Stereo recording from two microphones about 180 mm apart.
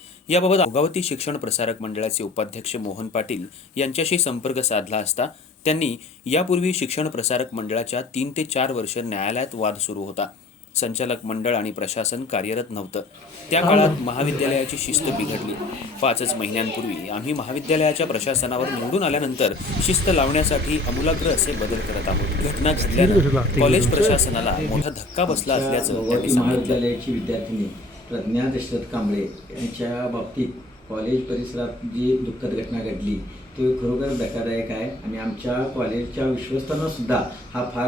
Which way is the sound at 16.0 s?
35° left (ahead or behind).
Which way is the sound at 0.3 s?
35° left (ahead or behind).